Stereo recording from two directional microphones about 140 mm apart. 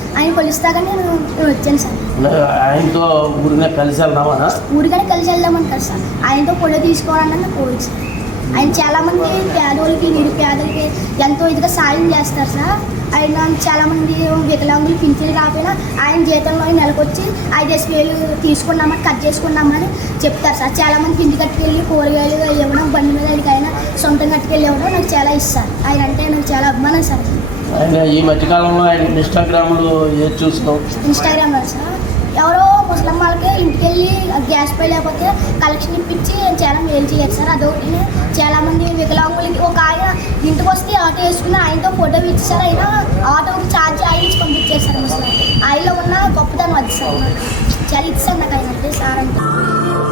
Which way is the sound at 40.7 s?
30° left (ahead or behind).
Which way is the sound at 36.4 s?
25° left (ahead or behind).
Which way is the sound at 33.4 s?
25° left (ahead or behind).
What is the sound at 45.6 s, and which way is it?
A woman's voice, 30° left (ahead or behind).